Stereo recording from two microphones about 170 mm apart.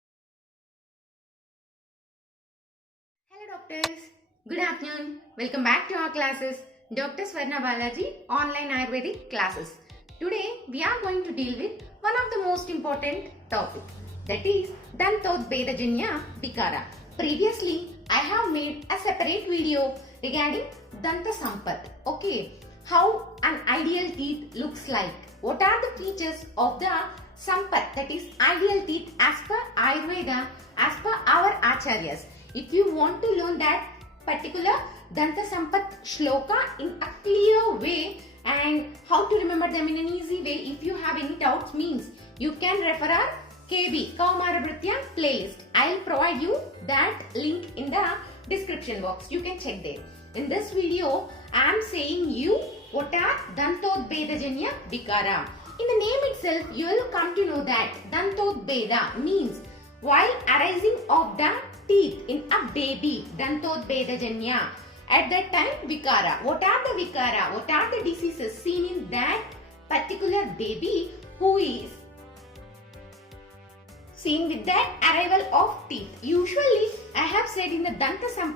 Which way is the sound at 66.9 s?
40° left (ahead or behind).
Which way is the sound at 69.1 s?
40° left (ahead or behind).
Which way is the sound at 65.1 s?
25° left (ahead or behind).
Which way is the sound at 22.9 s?
20° left (ahead or behind).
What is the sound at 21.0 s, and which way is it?
A woman's voice, 25° left (ahead or behind).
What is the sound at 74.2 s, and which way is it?
A child's voice, 35° left (ahead or behind).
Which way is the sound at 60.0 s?
45° left (ahead or behind).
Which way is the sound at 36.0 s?
25° left (ahead or behind).